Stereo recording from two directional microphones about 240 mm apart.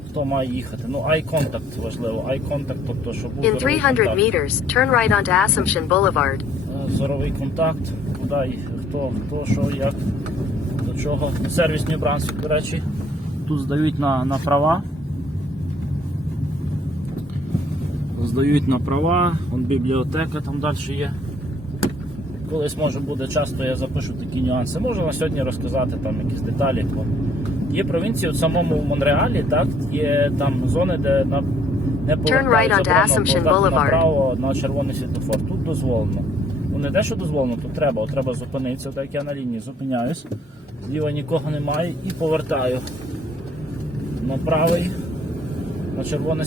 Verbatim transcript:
хто має їхати. Ну, eye contact важливо. Eye contact, тобто, щоб був In three hundred meters, turn right onto Assumption Boulevard. Зоровий контакт, куди, хто, хто, що, як, до чого. Сервіс Нью-Брансвік, до речі, тут здають на, на права. Здають на права, вон бібліотека там далі є. Колись, може, буде часто, я запишу такі нюанси. Можу на сьогодні розказати там якісь деталі. Є провінції, в самому Монреалі, так, є там зони, де на, не повертають заборонено направо на червоний світлофор. Тут дозволено. Ну, не те, що дозволено, тут треба. От треба зупинитися, так як я на лінії зупиняюсь. Зліва нікого немає і повертаю на правий, на червоний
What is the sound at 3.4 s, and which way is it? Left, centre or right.
Speech, centre.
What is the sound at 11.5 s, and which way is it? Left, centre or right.
Speech, centre.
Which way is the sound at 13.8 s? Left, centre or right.
Centre.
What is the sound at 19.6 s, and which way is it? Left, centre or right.
Speech, right.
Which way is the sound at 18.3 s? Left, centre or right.
Right.